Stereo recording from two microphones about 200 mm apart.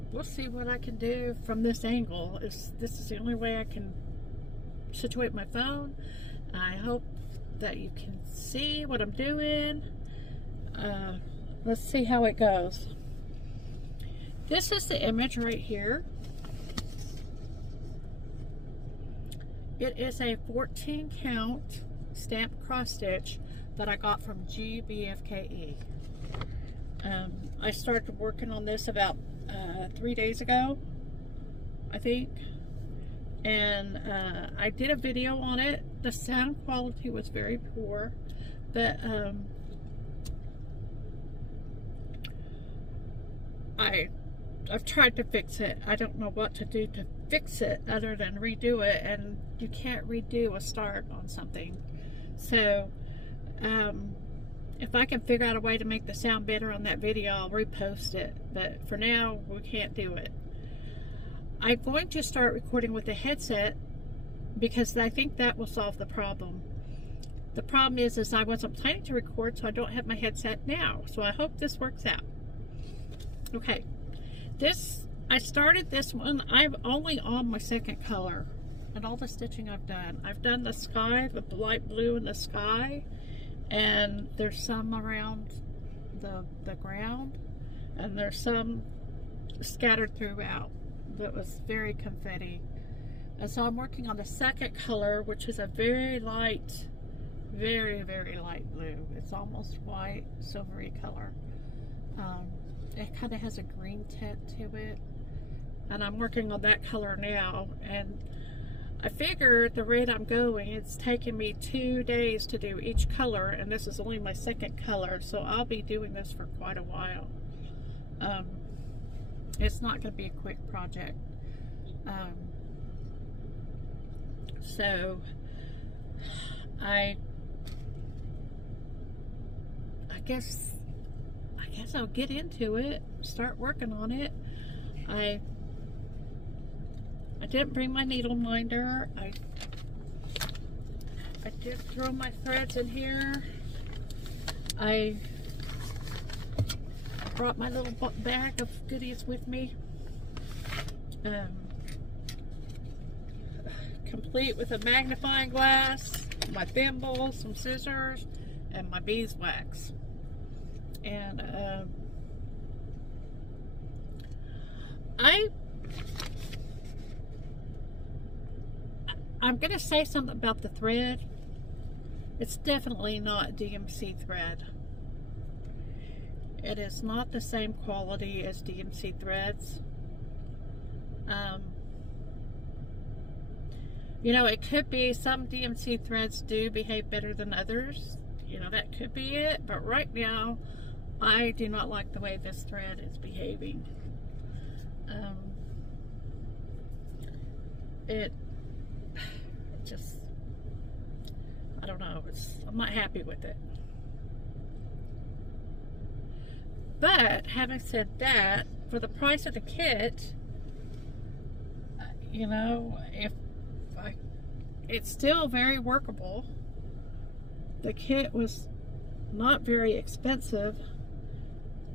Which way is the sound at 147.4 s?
40° left (ahead or behind).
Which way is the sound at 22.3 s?
40° left (ahead or behind).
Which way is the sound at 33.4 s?
35° left (ahead or behind).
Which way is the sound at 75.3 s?
35° left (ahead or behind).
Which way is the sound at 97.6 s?
40° left (ahead or behind).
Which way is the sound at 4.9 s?
35° left (ahead or behind).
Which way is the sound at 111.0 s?
35° left (ahead or behind).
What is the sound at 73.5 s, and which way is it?
A woman's voice, 35° left (ahead or behind).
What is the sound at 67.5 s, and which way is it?
A woman's voice, 35° left (ahead or behind).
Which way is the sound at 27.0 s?
40° left (ahead or behind).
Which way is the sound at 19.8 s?
40° left (ahead or behind).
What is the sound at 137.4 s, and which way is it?
Speech, 35° left (ahead or behind).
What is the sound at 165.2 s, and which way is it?
Speech, 35° left (ahead or behind).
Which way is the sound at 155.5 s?
40° left (ahead or behind).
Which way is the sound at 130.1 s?
40° left (ahead or behind).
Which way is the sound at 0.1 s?
45° left (ahead or behind).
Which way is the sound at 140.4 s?
25° left (ahead or behind).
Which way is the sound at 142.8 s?
35° left (ahead or behind).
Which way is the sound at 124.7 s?
35° left (ahead or behind).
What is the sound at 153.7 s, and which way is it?
Speech, 35° left (ahead or behind).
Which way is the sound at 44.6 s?
40° left (ahead or behind).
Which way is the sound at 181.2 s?
40° left (ahead or behind).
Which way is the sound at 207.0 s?
35° left (ahead or behind).